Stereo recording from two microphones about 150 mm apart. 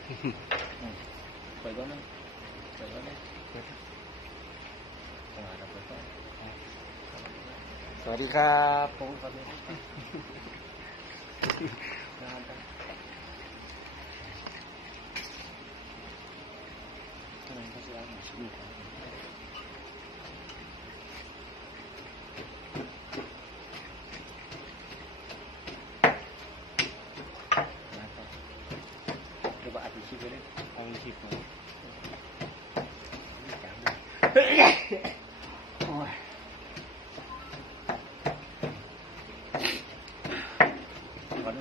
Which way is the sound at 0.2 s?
85° left.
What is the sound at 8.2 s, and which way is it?
Speech, 25° left (ahead or behind).